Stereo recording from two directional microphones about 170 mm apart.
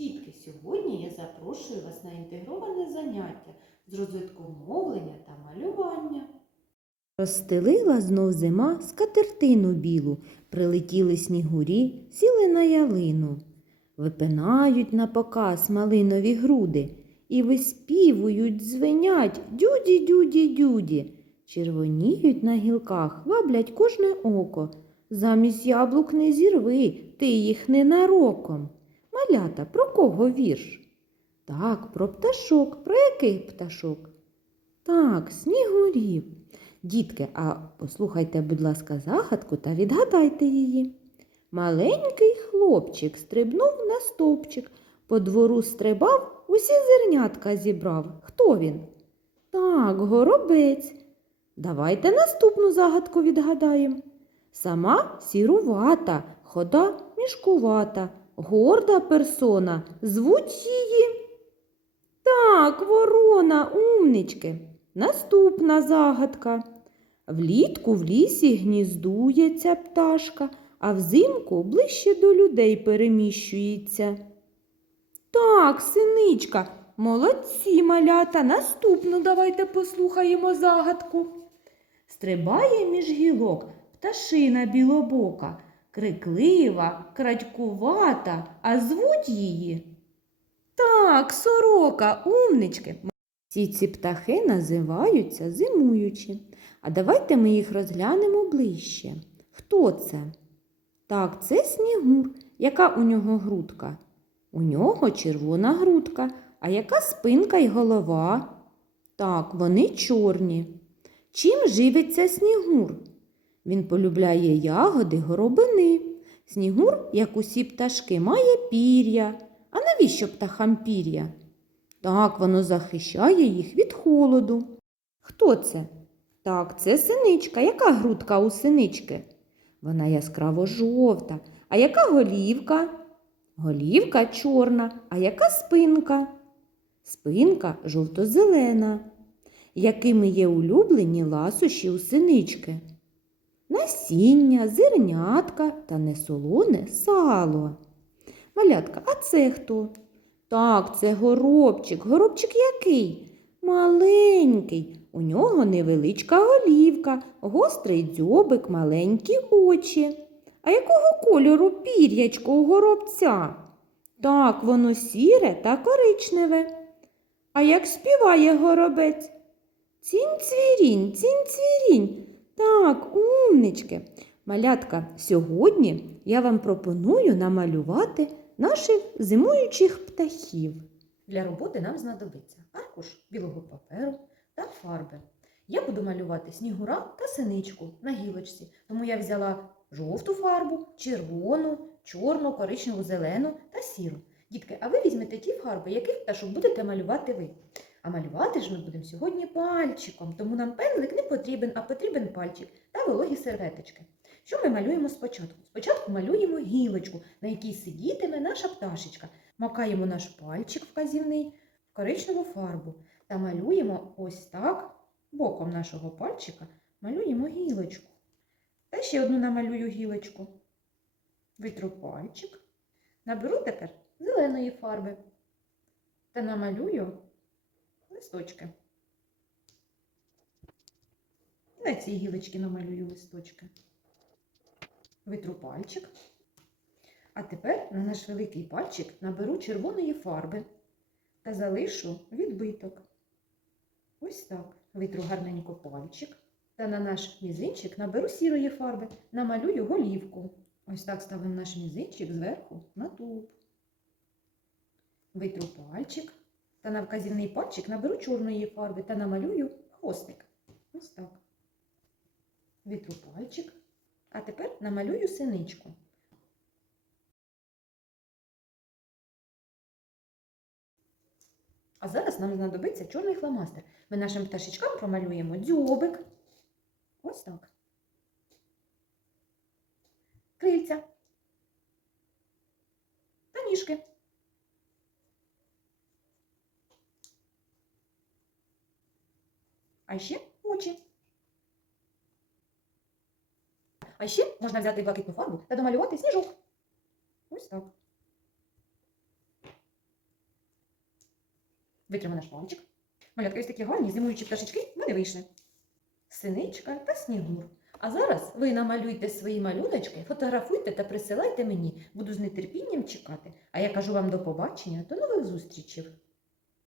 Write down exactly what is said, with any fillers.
Дітки, сьогодні я запрошую вас на інтегроване заняття з розвитку мовлення та малювання. Розстелила знов зима скатертину білу, прилетіли снігурі, сіли на ялину. Випинають на показ малинові груди і виспівують, дзвенять дюді-дюді-дюді. Червоніють на гілках, ваблять кожне око. Замість яблук не зірви, ти їх ненароком. Малята, про кого вірш? Так, про пташок. Про який пташок? Так, снігурів. Дітки, а послухайте, будь ласка, загадку та відгадайте її. Маленький хлопчик стрибнув на стовпчик, по двору стрибав, усі зернятка зібрав. Хто він? Так, горобець. Давайте наступну загадку відгадаємо. Сама сірувата, хода мішкувата, горда персона, звуть її. Так, ворона, умнички. Наступна загадка. Влітку в лісі гніздується пташка, а взимку ближче до людей переміщується. Так, синичка. Молодці, малята. Наступну давайте послухаємо загадку. Стрибає між гілок пташина білобока, криклива, крадькувата, а звуть її. Так, сорока, умнички. Всі ці птахи називаються зимуючі. А давайте ми їх розглянемо ближче. Хто це? Так, це снігур. Яка у нього грудка? У нього червона грудка. А яка спинка й голова? Так, вони чорні. Чим живиться снігур? Він полюбляє ягоди, горобини. Снігур, як усі пташки, має пір'я. А навіщо птахам пір'я? Так, воно захищає їх від холоду. Хто це? Так, це синичка. Яка грудка у синички? Вона яскраво жовта. А яка голівка? Голівка чорна. А яка спинка? Спинка жовто-зелена. Якими є улюблені ласощі у синички? Насіння, зернятка та несолоне сало. Малятка, а це хто? Так, це горобчик. Горобчик який? Маленький. У нього невеличка голівка, гострий дзьобик, маленькі очі. А якого кольору пір'ячко у горобця? Так, воно сіре та коричневе. А як співає горобець? Цінь-цвірінь, цінь-цвірінь. Так, умнички. Малятка, сьогодні я вам пропоную намалювати наших зимуючих птахів. Для роботи нам знадобиться аркуш білого паперу та фарби. Я буду малювати снігура та синичку на гілочці, тому я взяла жовту фарбу, червону, чорну, коричневу, зелену та сіру. Дітки, а ви візьмете ті фарби, яких пташок будете малювати ви. А малювати ж ми будемо сьогодні пальчиком, тому нам пензлик не потрібен, а потрібен пальчик та вологі серветочки. Що ми малюємо спочатку? Спочатку малюємо гілочку, на якій сидітиме наша пташечка. Макаємо наш пальчик вказівний в коричневу фарбу та малюємо ось так, боком нашого пальчика, малюємо гілочку. Та ще одну намалюю гілочку. Витру пальчик. Наберу тепер зеленої фарби та намалюю листочки. І на цій гілочці намалюю листочки. Витру пальчик. А тепер на наш великий пальчик наберу червоної фарби та залишу відбиток. Ось так. Витру гарненько пальчик та на наш мізинчик наберу сірої фарби, намалюю голівку. Ось так ставимо наш мізинчик зверху на тулуб. Витру пальчик та на вказівний пальчик наберу чорної фарби та намалюю хвостик. Ось так. Витру пальчик. А тепер намалюю синичку. А зараз нам знадобиться чорний фломастер. Ми нашим пташечкам промалюємо дзьобик. Ось так. Крильця. Та ніжки. А ще очі. А ще можна взяти блакитну фарбу та домалювати сніжок. Ось так. Витримо наш пальчик. Малятка, ось такі гарні зимуючі пташечки вони вийшли. Синичка та снігур. А зараз ви намалюйте свої малюночки, фотографуйте та присилайте мені. Буду з нетерпінням чекати. А я кажу вам до побачення, до нових зустрічей.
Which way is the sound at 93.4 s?
20° right (ahead or behind).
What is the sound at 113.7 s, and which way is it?
A woman's voice, 25° right (ahead or behind).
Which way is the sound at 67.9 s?
30° right (ahead or behind).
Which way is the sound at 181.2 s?
90° left.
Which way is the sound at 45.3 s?
25° right (ahead or behind).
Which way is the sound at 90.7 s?
55° right (ahead or behind).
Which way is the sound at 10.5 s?
25° right (ahead or behind).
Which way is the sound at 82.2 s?
55° right (ahead or behind).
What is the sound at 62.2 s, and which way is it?
Speech, 25° right (ahead or behind).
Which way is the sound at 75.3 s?
30° right (ahead or behind).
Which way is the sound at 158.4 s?
30° right (ahead or behind).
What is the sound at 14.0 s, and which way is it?
A woman's voice, 25° right (ahead or behind).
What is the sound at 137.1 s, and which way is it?
Speech, 30° right (ahead or behind).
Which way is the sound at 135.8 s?
25° right (ahead or behind).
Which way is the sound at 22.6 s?
25° right (ahead or behind).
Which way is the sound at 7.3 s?
25° right (ahead or behind).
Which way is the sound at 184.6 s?
80° left.